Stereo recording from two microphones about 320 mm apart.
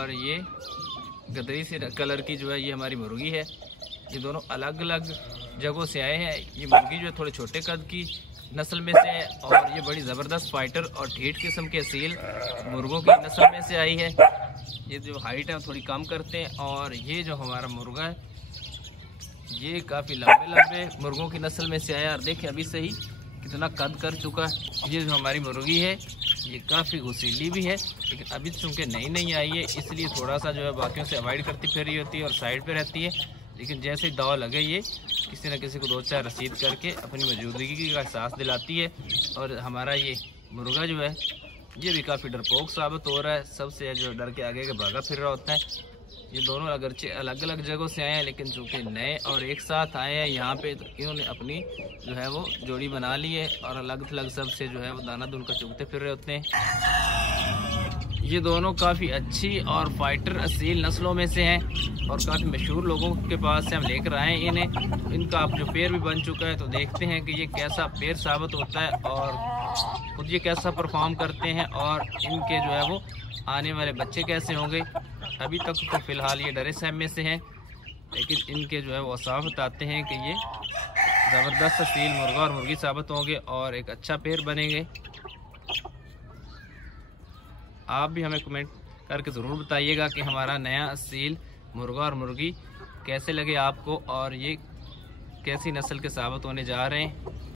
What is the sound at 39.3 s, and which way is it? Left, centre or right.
Speech, centre.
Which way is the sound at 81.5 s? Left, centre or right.
Left.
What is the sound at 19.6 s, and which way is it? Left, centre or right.
Speech, centre.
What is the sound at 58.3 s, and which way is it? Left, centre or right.
Speech, centre.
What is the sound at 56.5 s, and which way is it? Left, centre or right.
Chicken, left.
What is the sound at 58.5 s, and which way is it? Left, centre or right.
Speech, centre.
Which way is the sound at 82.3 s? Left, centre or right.
Centre.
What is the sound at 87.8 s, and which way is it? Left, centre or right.
A man's voice, centre.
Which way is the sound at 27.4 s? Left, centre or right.
Centre.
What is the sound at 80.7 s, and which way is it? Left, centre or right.
Chicken, left.